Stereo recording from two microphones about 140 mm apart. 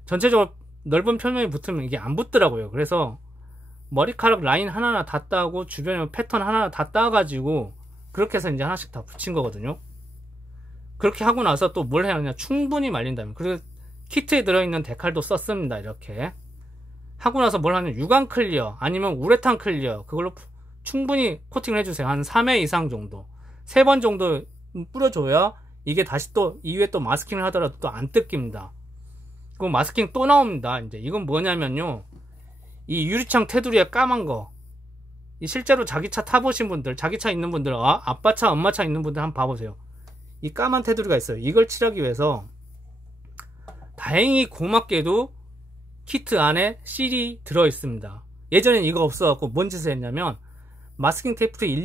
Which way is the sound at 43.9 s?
10° right (ahead or behind).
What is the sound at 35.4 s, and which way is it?
Speech, 5° right (ahead or behind).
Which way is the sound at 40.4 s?
20° right (ahead or behind).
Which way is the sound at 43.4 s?
10° right (ahead or behind).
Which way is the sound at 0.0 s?
10° right (ahead or behind).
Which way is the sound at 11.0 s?
5° right (ahead or behind).